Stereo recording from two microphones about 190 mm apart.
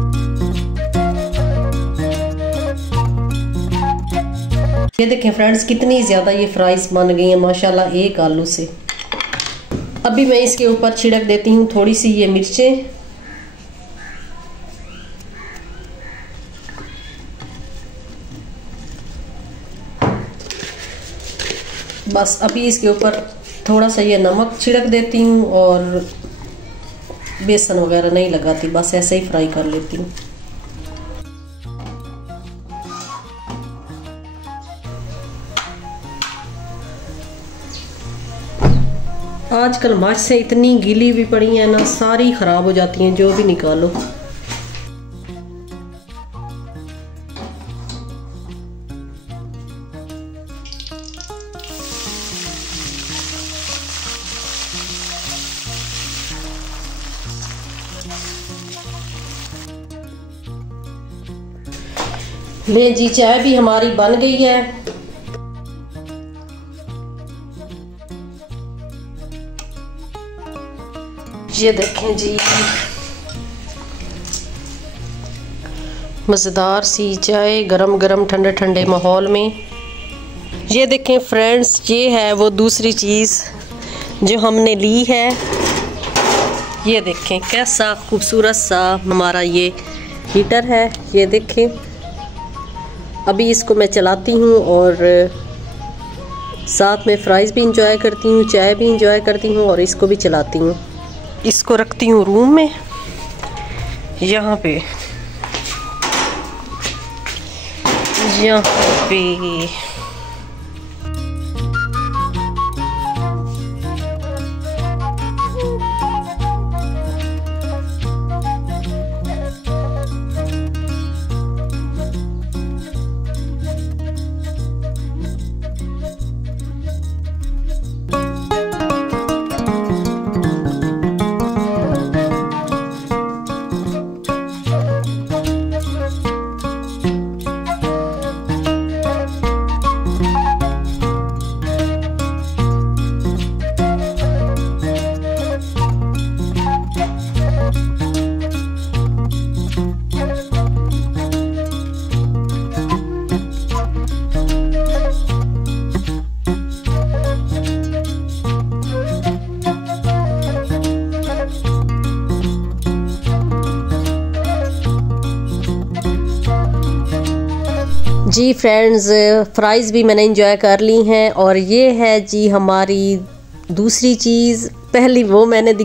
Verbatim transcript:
ये देखें फ्रेंड्स कितनी ज़्यादा ये फ्राइज बन गई हैं माशाल्लाह एक आलू से। अभी मैं इसके ऊपर छिड़क देती हूँ थोड़ी सी ये मिर्चें, बस अभी इसके ऊपर थोड़ा सा ये नमक छिड़क देती हूँ और बेसन वगैरह नहीं लगाती, बस ऐसे ही फ्राई कर लेती हूँ। आजकल मर्च से इतनी गीली भी पड़ी है ना, सारी खराब हो जाती हैं जो भी निकालो। ले जी चाय भी हमारी बन गई है। ये देखें जी मज़ेदार सी चाय गरम गरम ठंडे ठंडे माहौल में। ये देखें फ्रेंड्स, ये है वो दूसरी चीज़ जो हमने ली है। ये देखें कैसा खूबसूरत सा हमारा ये हीटर है। ये देखें अभी इसको मैं चलाती हूँ और साथ में फ्राइज़ भी इंजॉय करती हूँ, चाय भी इंजॉय करती हूँ और इसको भी चलाती हूँ। इसको रखती हूँ रूम में यहाँ पे यहाँ पे जी फ्रेंड्स, फ्राइज़ भी मैंने इंजॉय कर ली हैं और ये है जी हमारी दूसरी चीज़। पहली वो मैंने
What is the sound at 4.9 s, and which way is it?
A woman's voice, 40° right (ahead or behind).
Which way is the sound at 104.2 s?
5° left (ahead or behind).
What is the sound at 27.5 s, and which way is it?
Speech, 40° right (ahead or behind).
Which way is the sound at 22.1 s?
45° right (ahead or behind).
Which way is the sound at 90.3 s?
15° left (ahead or behind).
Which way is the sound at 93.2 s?
10° left (ahead or behind).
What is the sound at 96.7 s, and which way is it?
A woman's voice, 15° left (ahead or behind).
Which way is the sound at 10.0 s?
45° right (ahead or behind).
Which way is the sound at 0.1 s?
Centre (ahead or behind).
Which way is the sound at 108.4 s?
10° left (ahead or behind).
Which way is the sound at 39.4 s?
65° left (ahead or behind).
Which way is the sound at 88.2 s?
5° right (ahead or behind).